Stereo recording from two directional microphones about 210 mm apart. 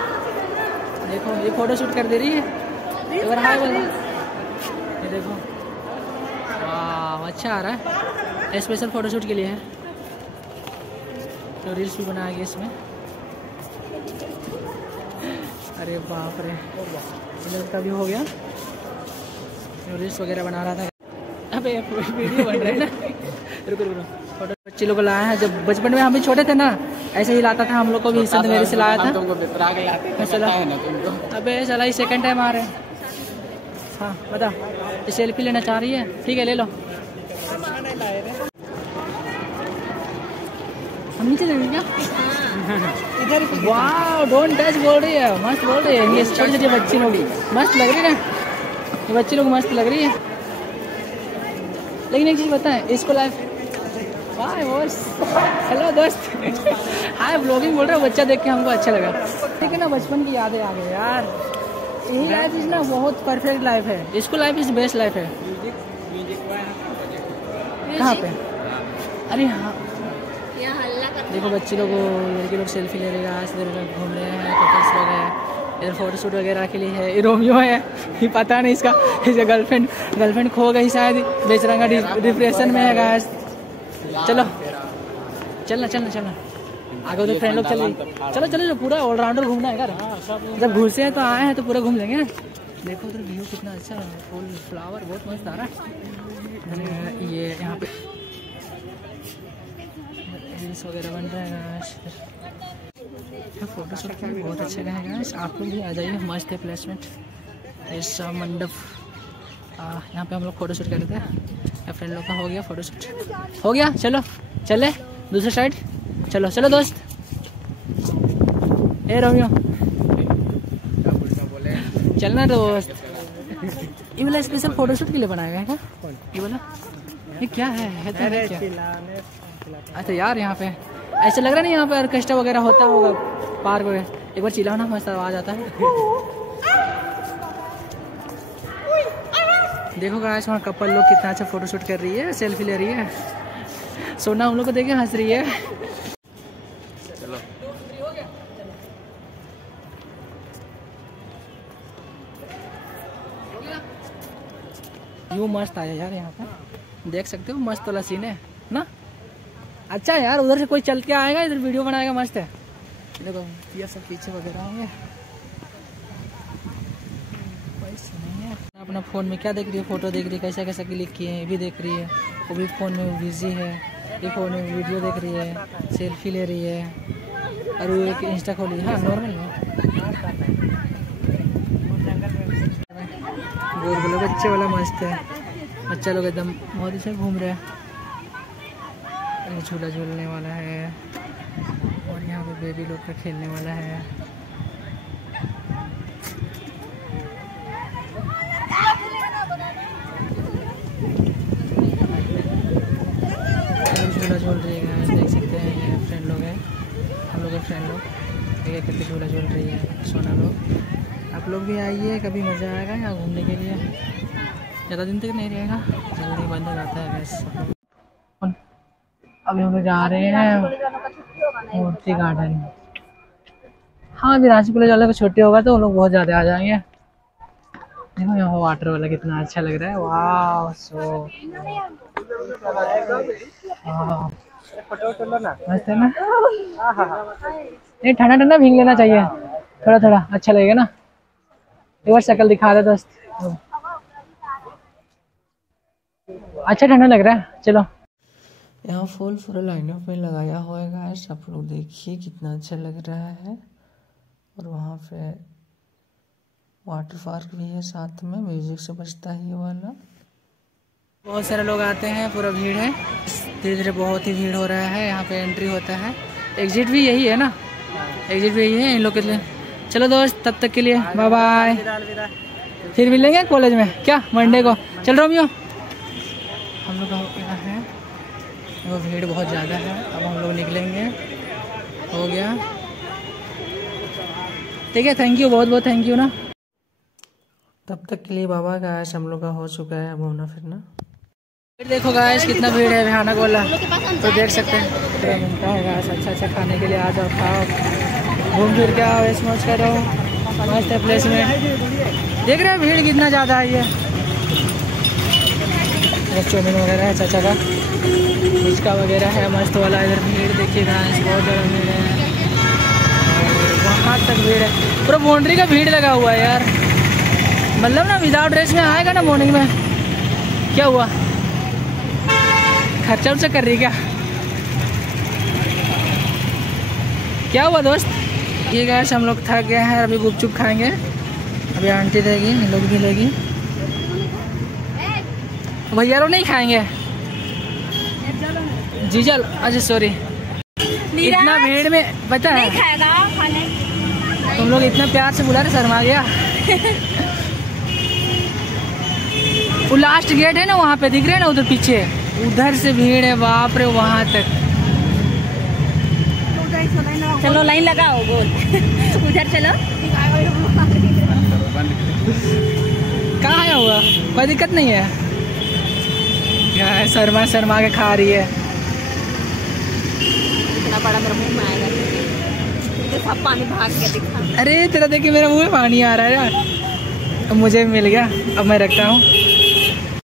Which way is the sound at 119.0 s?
10° right (ahead or behind).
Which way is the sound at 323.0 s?
5° right (ahead or behind).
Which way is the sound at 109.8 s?
5° right (ahead or behind).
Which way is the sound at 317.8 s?
10° right (ahead or behind).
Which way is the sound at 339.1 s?
25° right (ahead or behind).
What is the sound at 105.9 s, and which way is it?
Speech, 10° right (ahead or behind).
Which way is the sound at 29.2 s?
25° right (ahead or behind).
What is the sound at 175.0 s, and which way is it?
Speech, centre (ahead or behind).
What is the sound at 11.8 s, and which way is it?
Speech, centre (ahead or behind).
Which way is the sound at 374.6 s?
15° right (ahead or behind).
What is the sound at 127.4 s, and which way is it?
Speech, 5° right (ahead or behind).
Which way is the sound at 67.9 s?
Centre (ahead or behind).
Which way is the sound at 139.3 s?
55° left (ahead or behind).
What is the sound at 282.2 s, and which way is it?
Speech, 15° right (ahead or behind).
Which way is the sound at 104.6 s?
Centre (ahead or behind).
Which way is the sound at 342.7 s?
40° right (ahead or behind).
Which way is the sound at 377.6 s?
15° right (ahead or behind).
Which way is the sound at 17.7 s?
10° right (ahead or behind).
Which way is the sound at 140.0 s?
Centre (ahead or behind).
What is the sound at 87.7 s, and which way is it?
Speech, 25° right (ahead or behind).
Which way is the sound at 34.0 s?
10° right (ahead or behind).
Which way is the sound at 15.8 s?
15° right (ahead or behind).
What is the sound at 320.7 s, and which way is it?
Speech, 5° right (ahead or behind).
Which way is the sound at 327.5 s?
5° right (ahead or behind).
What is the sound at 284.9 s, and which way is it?
Speech, 10° right (ahead or behind).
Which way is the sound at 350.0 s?
5° right (ahead or behind).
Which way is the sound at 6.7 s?
Centre (ahead or behind).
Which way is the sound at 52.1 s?
5° right (ahead or behind).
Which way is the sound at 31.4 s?
Centre (ahead or behind).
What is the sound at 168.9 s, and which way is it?
Speech, centre (ahead or behind).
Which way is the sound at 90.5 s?
10° right (ahead or behind).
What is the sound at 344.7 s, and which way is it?
Speech, 10° right (ahead or behind).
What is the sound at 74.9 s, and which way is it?
A man's voice, centre (ahead or behind).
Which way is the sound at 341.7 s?
10° right (ahead or behind).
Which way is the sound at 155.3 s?
5° right (ahead or behind).